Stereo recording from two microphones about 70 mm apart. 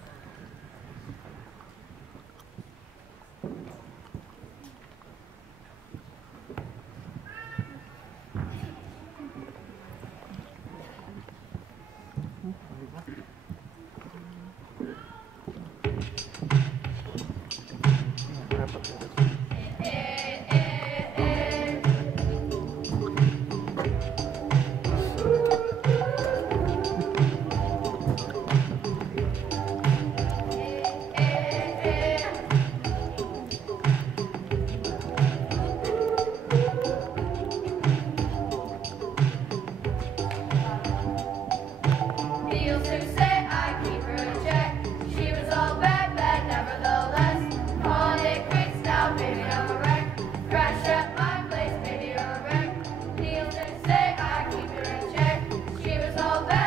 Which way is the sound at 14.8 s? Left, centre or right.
Right.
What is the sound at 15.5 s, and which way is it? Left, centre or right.
Rowboat, centre.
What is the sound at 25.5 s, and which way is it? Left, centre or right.
Music, centre.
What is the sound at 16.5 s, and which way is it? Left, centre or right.
Music, centre.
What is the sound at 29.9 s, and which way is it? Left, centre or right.
Music, left.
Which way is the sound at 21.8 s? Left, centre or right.
Left.